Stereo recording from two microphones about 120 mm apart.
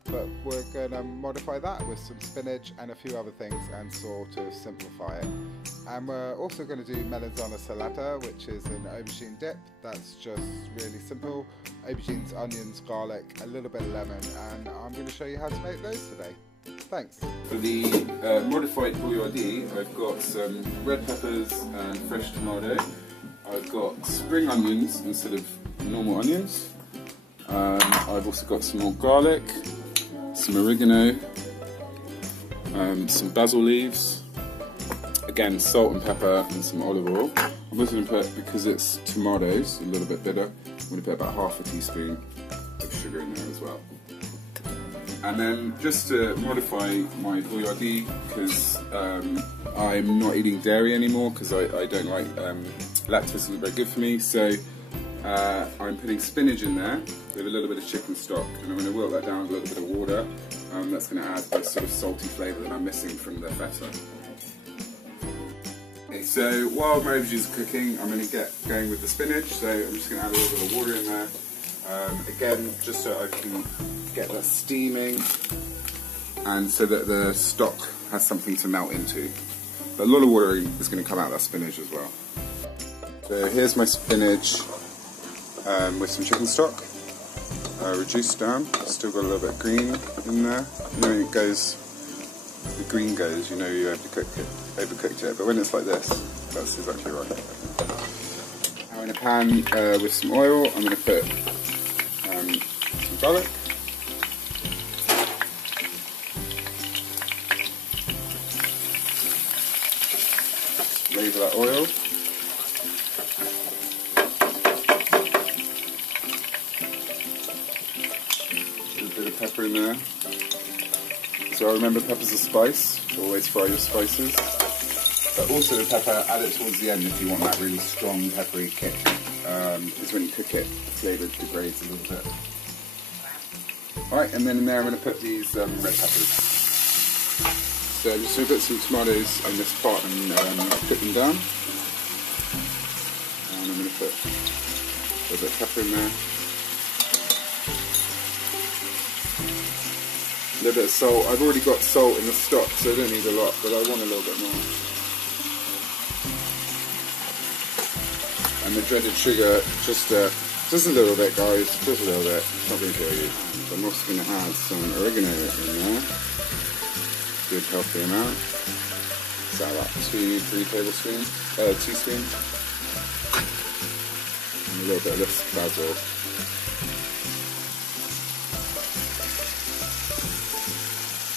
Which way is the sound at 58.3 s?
Centre (ahead or behind).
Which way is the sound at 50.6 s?
45° left (ahead or behind).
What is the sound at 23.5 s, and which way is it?
Music, centre (ahead or behind).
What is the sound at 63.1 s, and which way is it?
Speech, centre (ahead or behind).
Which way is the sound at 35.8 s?
50° left (ahead or behind).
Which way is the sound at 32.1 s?
Centre (ahead or behind).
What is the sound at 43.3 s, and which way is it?
Music, centre (ahead or behind).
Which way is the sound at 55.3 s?
Centre (ahead or behind).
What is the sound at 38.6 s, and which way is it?
Speech, 50° left (ahead or behind).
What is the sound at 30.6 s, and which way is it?
Speech, 45° left (ahead or behind).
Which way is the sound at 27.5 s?
30° left (ahead or behind).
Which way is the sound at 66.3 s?
Centre (ahead or behind).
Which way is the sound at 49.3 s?
Centre (ahead or behind).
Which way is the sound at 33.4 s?
55° left (ahead or behind).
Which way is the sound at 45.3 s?
Centre (ahead or behind).